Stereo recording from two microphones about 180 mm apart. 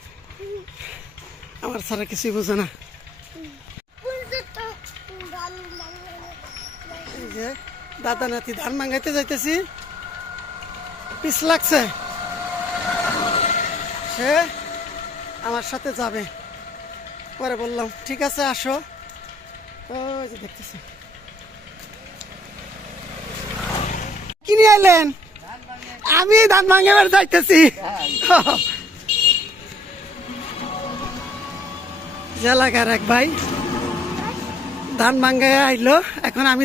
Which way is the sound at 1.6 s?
Centre (ahead or behind).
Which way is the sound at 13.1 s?
30° left (ahead or behind).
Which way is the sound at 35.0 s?
10° right (ahead or behind).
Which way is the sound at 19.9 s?
30° left (ahead or behind).